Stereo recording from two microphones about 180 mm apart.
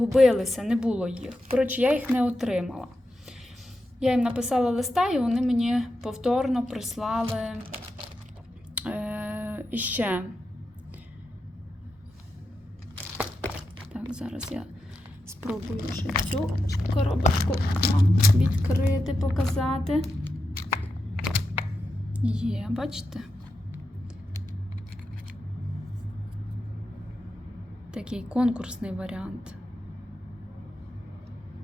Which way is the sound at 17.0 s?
30° left (ahead or behind).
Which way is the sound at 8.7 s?
10° right (ahead or behind).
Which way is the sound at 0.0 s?
Centre (ahead or behind).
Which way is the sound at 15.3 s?
10° right (ahead or behind).